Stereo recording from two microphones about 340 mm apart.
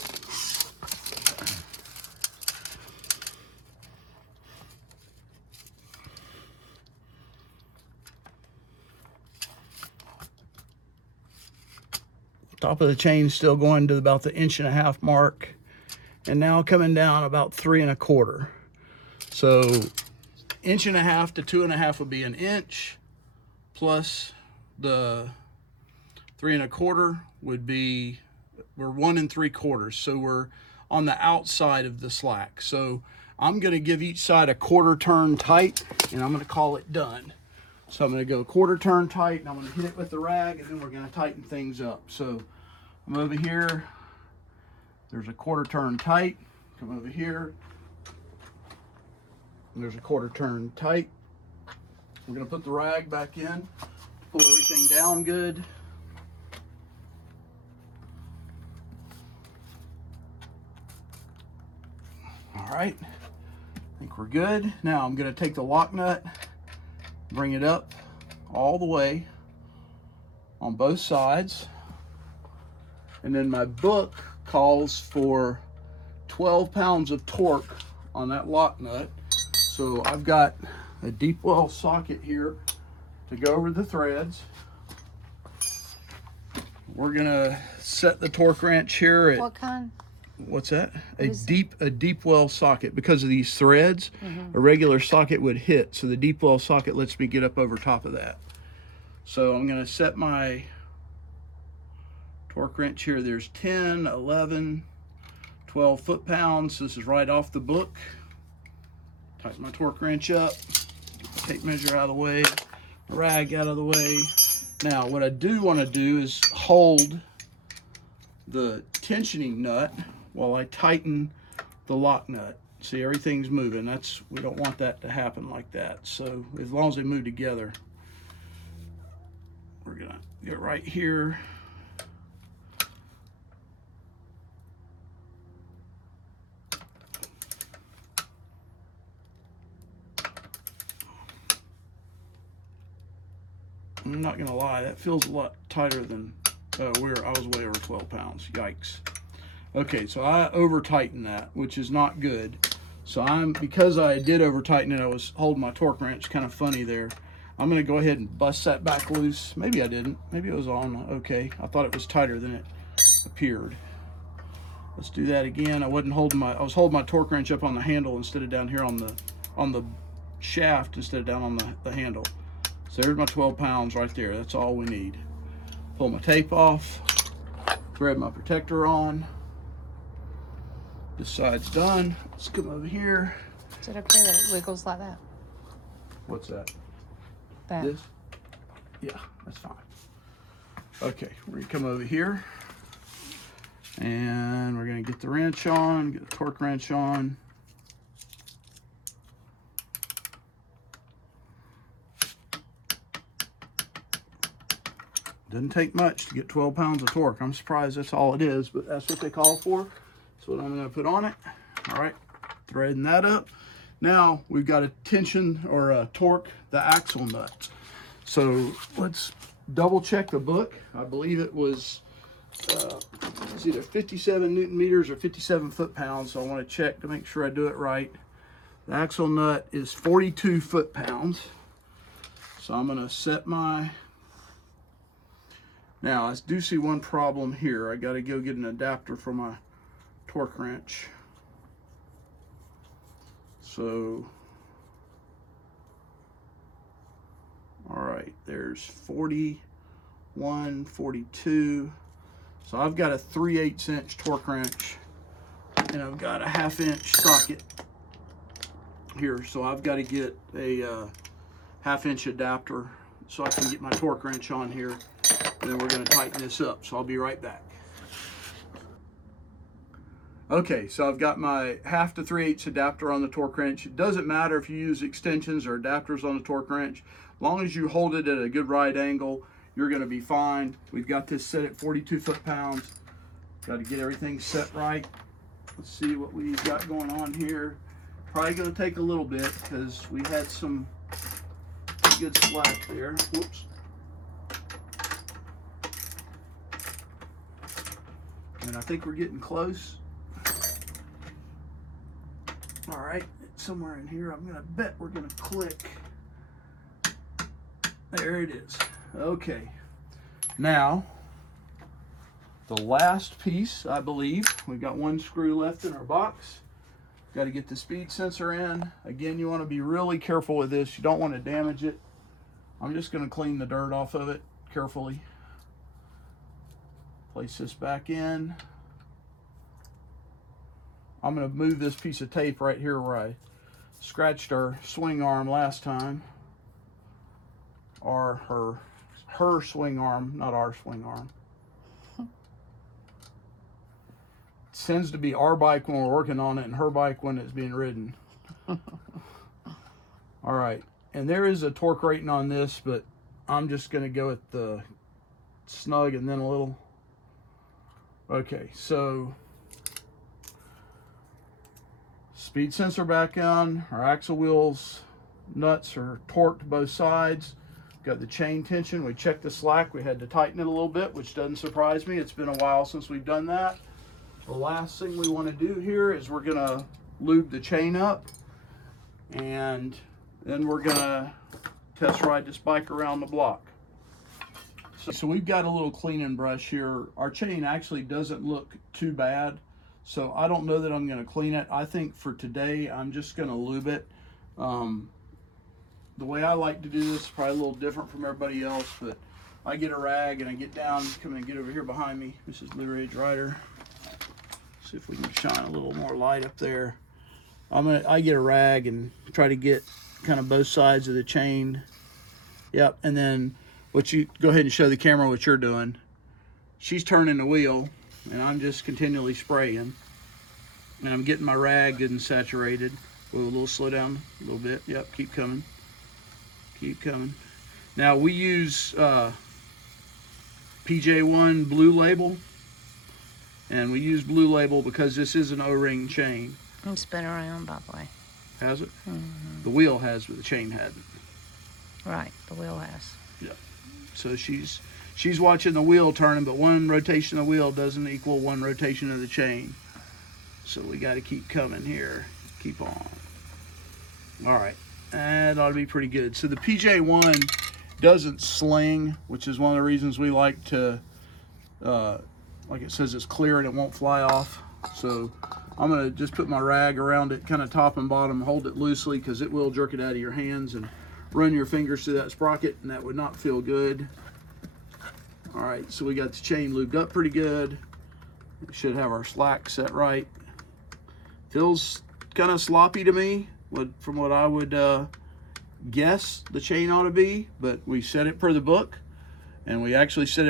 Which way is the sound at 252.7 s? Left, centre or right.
Centre.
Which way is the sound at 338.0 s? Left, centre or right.
Left.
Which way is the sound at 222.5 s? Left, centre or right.
Centre.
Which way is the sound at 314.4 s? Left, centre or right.
Centre.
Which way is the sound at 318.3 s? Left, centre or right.
Centre.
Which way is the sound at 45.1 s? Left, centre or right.
Centre.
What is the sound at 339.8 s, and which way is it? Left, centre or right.
Speech, left.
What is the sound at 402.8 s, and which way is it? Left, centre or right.
Speech, centre.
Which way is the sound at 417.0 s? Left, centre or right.
Right.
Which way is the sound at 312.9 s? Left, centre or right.
Centre.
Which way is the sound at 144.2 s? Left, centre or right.
Right.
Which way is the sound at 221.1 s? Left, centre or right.
Right.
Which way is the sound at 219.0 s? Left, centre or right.
Centre.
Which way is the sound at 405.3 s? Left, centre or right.
Right.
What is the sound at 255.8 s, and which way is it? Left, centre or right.
Speech, centre.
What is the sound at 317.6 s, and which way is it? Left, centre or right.
Speech, centre.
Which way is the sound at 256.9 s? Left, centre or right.
Centre.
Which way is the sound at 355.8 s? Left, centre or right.
Centre.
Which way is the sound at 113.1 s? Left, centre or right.
Right.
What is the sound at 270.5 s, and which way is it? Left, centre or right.
Speech, centre.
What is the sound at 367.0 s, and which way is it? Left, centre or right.
Speech, left.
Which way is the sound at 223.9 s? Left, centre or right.
Right.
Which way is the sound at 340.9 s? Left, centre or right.
Centre.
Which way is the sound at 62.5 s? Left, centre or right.
Centre.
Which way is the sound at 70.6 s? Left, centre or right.
Centre.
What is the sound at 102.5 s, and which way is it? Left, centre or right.
Speech, right.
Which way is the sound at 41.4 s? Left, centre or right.
Centre.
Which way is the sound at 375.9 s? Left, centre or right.
Centre.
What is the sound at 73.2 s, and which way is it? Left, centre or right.
Speech, centre.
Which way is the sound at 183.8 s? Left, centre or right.
Centre.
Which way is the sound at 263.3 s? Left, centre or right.
Centre.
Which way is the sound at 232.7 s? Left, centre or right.
Centre.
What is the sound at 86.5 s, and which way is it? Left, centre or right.
Speech, right.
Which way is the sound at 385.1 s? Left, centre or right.
Centre.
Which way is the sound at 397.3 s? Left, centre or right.
Right.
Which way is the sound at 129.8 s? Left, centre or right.
Right.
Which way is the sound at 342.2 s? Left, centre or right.
Centre.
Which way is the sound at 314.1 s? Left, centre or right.
Centre.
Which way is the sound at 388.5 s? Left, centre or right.
Centre.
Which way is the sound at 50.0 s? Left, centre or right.
Centre.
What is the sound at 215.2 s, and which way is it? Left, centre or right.
Speech, left.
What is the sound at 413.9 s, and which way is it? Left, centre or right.
Speech, centre.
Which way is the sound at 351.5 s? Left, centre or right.
Left.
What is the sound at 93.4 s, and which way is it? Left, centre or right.
Speech, right.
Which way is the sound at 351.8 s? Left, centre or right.
Centre.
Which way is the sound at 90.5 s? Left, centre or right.
Right.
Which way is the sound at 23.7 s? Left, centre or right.
Right.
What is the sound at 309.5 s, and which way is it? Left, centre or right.
Speech, centre.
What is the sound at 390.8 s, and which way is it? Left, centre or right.
Speech, centre.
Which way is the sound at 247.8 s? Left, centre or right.
Centre.